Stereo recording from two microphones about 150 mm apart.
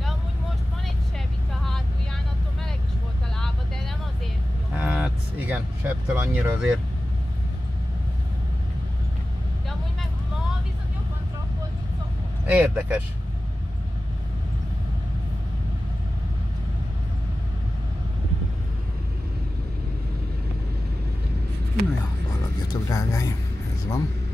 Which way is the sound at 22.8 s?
20° left (ahead or behind).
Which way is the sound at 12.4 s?
10° right (ahead or behind).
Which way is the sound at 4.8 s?
10° right (ahead or behind).